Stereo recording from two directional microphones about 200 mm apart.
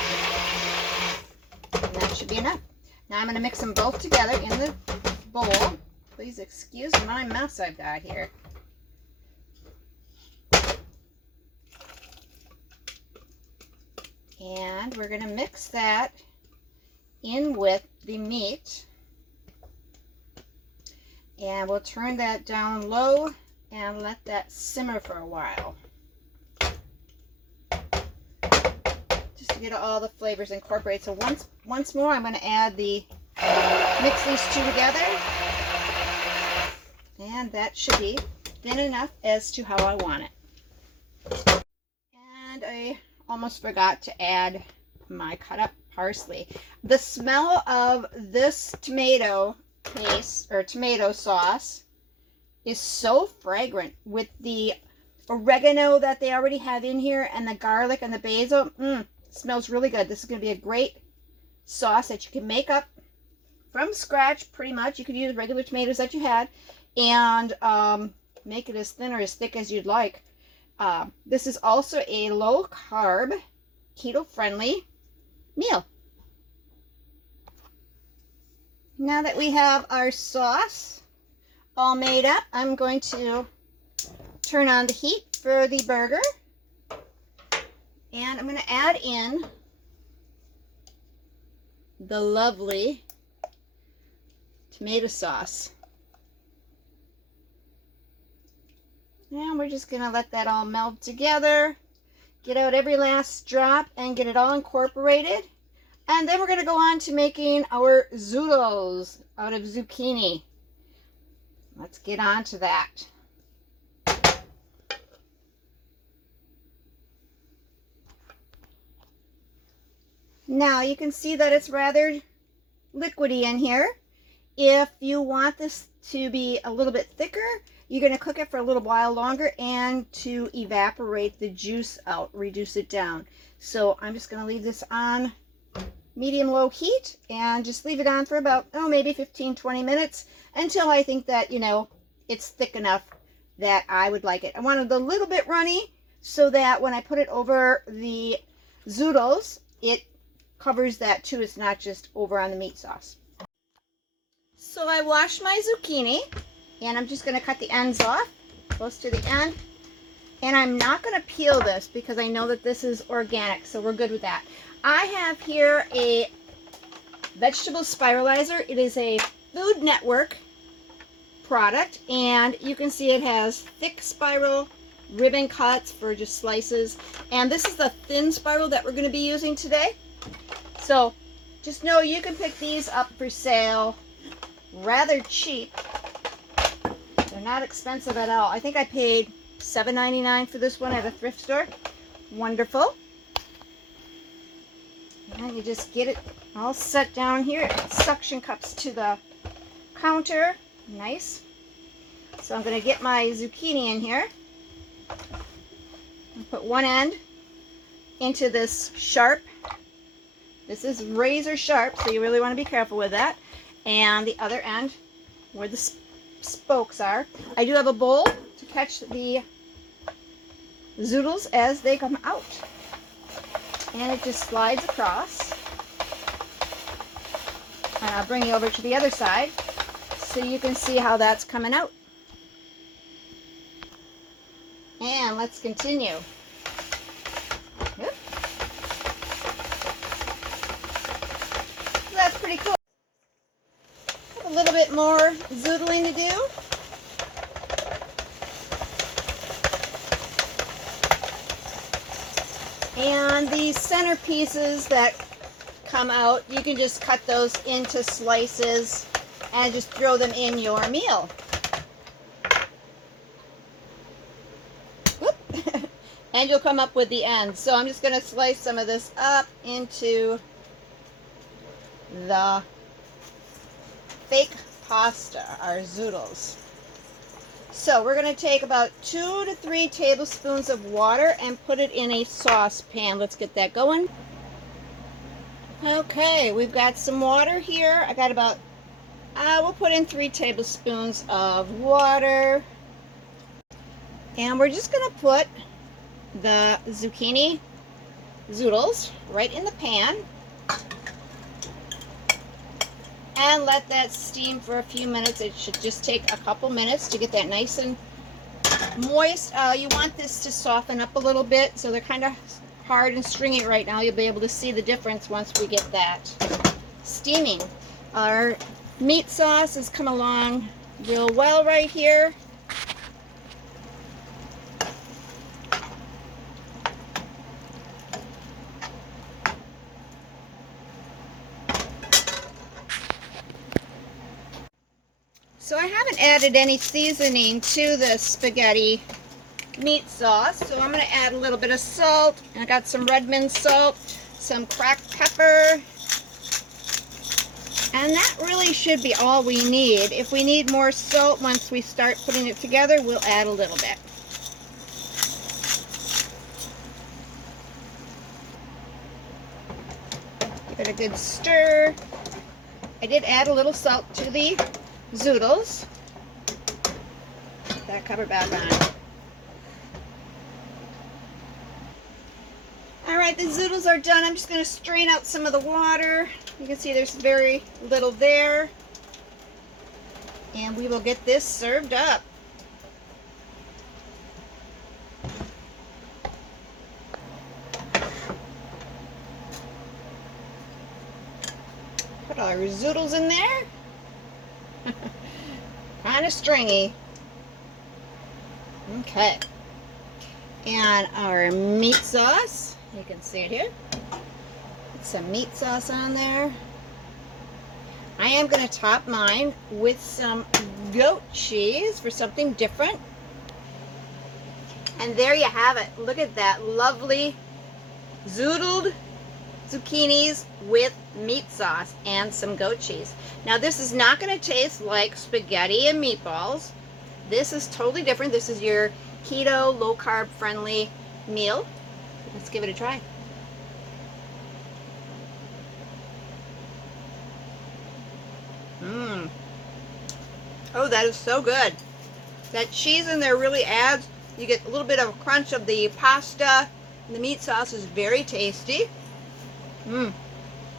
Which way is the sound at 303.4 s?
30° right (ahead or behind).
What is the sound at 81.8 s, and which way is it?
Speech, 15° right (ahead or behind).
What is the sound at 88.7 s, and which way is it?
Speech, 10° left (ahead or behind).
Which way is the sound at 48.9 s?
25° right (ahead or behind).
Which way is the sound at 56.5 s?
20° right (ahead or behind).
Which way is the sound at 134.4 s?
20° right (ahead or behind).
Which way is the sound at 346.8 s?
10° left (ahead or behind).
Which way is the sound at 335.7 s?
50° right (ahead or behind).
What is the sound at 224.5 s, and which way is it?
Speech, 10° left (ahead or behind).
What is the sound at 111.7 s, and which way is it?
Speech, 20° right (ahead or behind).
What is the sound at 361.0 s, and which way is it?
Speech, 45° right (ahead or behind).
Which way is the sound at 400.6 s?
35° right (ahead or behind).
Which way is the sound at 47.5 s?
25° right (ahead or behind).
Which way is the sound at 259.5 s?
20° right (ahead or behind).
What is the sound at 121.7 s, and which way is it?
Speech, 5° right (ahead or behind).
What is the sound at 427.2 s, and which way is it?
Speech, centre (ahead or behind).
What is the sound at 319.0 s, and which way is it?
Speech, 25° right (ahead or behind).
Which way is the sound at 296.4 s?
35° right (ahead or behind).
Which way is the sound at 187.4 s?
10° left (ahead or behind).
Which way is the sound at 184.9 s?
15° left (ahead or behind).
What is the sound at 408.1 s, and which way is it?
A woman's voice, 25° right (ahead or behind).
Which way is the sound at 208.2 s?
10° left (ahead or behind).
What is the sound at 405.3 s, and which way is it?
Speech, 25° right (ahead or behind).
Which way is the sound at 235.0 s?
20° right (ahead or behind).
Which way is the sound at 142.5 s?
15° right (ahead or behind).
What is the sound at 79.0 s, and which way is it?
Speech, 20° right (ahead or behind).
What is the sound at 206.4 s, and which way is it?
Speech, 5° left (ahead or behind).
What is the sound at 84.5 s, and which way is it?
Speech, 15° right (ahead or behind).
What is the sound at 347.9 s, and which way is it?
Speech, 40° right (ahead or behind).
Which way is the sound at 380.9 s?
35° right (ahead or behind).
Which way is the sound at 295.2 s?
25° right (ahead or behind).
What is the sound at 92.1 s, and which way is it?
Speech, 25° right (ahead or behind).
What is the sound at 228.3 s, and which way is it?
Speech, 10° left (ahead or behind).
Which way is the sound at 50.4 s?
20° right (ahead or behind).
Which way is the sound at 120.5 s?
20° right (ahead or behind).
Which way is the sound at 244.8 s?
25° right (ahead or behind).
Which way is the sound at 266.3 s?
25° right (ahead or behind).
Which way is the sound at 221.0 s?
15° left (ahead or behind).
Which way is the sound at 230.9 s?
15° left (ahead or behind).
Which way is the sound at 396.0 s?
30° right (ahead or behind).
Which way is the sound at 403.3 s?
30° right (ahead or behind).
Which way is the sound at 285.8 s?
25° right (ahead or behind).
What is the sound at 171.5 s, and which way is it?
A woman's voice, 25° left (ahead or behind).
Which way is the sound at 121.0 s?
15° left (ahead or behind).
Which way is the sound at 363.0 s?
40° right (ahead or behind).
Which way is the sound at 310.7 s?
25° right (ahead or behind).